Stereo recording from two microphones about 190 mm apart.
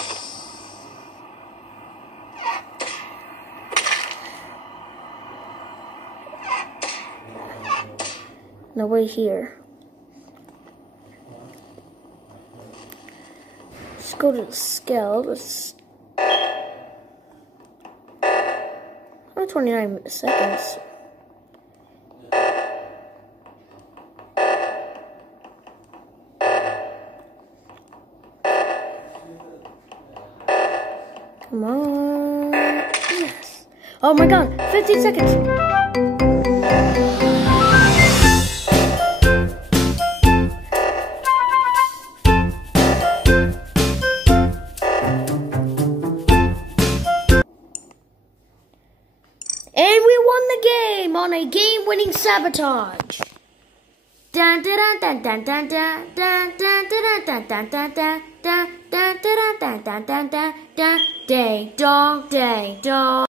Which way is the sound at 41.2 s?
Centre (ahead or behind).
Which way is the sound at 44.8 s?
20° left (ahead or behind).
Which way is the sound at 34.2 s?
10° right (ahead or behind).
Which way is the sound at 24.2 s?
25° left (ahead or behind).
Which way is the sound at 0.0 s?
25° left (ahead or behind).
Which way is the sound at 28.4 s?
25° left (ahead or behind).